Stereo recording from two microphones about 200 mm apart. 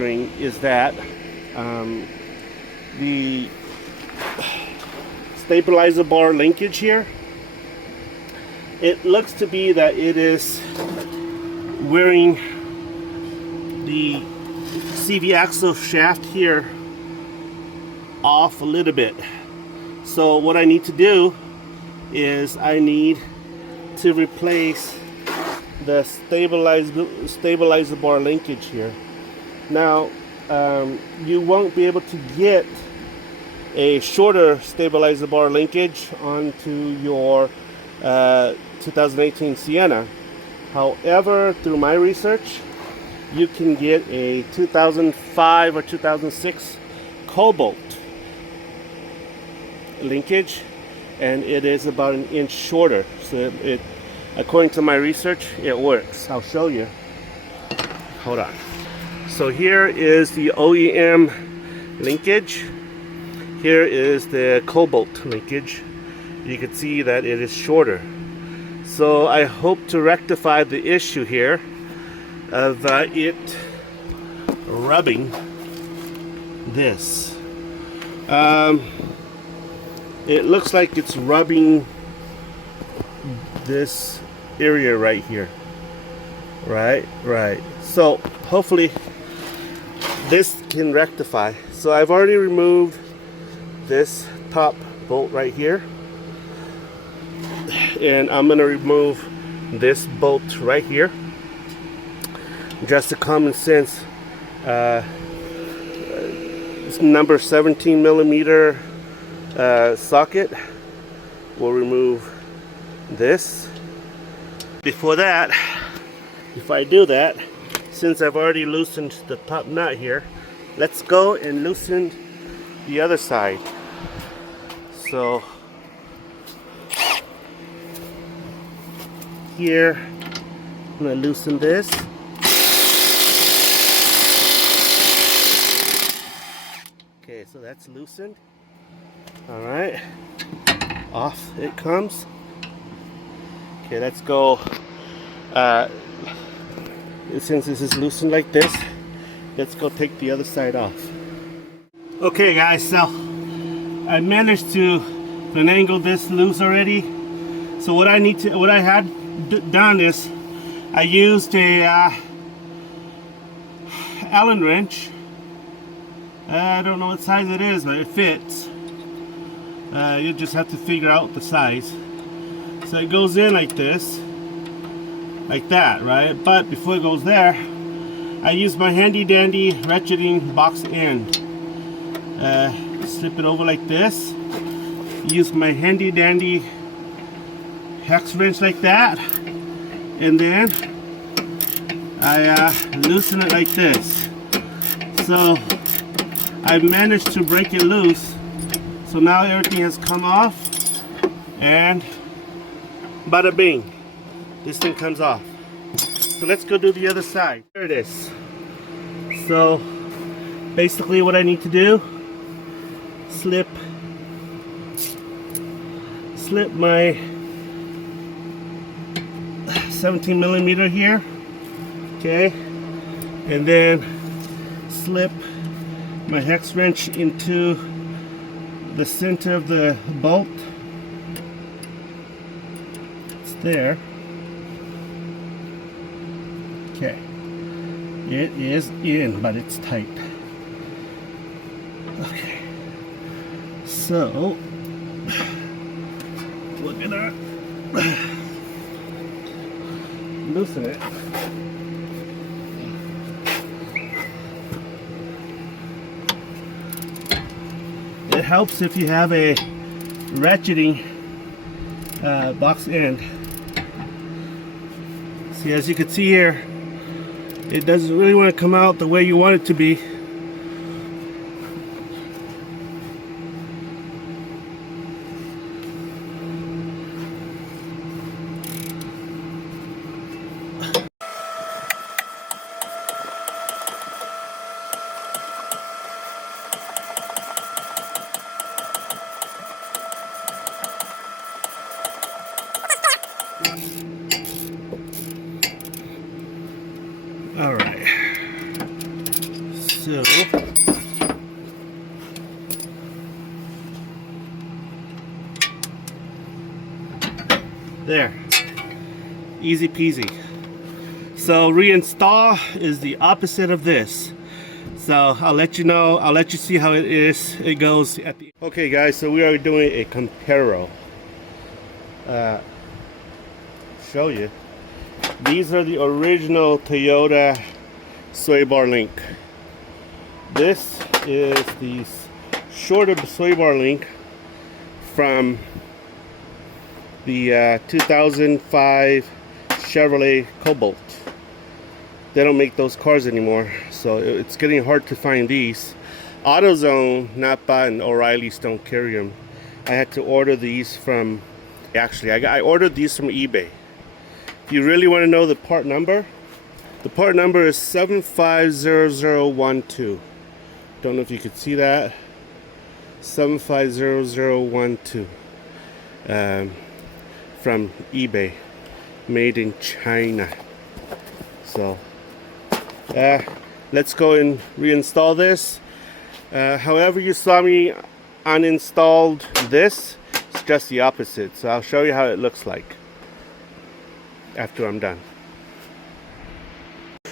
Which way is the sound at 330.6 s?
35° left (ahead or behind).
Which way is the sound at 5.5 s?
35° right (ahead or behind).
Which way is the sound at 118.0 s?
15° right (ahead or behind).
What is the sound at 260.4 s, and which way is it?
Speech, 50° right (ahead or behind).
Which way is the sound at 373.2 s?
45° left (ahead or behind).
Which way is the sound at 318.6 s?
45° left (ahead or behind).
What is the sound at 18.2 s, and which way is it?
Speech, 45° right (ahead or behind).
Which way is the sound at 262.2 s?
50° right (ahead or behind).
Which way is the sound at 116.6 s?
25° right (ahead or behind).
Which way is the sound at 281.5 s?
5° left (ahead or behind).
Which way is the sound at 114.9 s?
10° right (ahead or behind).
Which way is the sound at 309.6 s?
60° right (ahead or behind).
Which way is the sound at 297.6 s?
60° right (ahead or behind).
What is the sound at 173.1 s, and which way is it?
A man's voice, 35° left (ahead or behind).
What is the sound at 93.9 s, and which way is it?
Speech, 15° left (ahead or behind).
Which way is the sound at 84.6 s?
20° left (ahead or behind).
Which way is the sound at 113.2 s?
10° left (ahead or behind).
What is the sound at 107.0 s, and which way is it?
Speech, 10° left (ahead or behind).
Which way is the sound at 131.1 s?
5° left (ahead or behind).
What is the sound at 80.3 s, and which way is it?
Speech, 25° left (ahead or behind).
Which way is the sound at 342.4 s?
45° left (ahead or behind).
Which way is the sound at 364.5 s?
40° left (ahead or behind).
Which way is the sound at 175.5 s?
35° left (ahead or behind).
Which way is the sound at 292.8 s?
10° right (ahead or behind).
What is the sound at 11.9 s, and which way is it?
Speech, 45° right (ahead or behind).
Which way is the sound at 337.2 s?
50° left (ahead or behind).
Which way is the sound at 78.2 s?
35° left (ahead or behind).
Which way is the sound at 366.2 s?
45° left (ahead or behind).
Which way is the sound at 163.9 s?
35° left (ahead or behind).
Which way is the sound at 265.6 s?
65° right (ahead or behind).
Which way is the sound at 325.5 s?
30° left (ahead or behind).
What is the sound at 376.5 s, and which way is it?
Speech, 45° left (ahead or behind).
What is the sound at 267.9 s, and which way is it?
Speech, 65° right (ahead or behind).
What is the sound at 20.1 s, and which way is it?
Speech, 45° right (ahead or behind).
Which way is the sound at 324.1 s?
45° left (ahead or behind).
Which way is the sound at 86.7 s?
15° left (ahead or behind).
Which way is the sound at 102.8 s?
15° left (ahead or behind).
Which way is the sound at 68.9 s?
10° left (ahead or behind).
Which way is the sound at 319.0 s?
50° left (ahead or behind).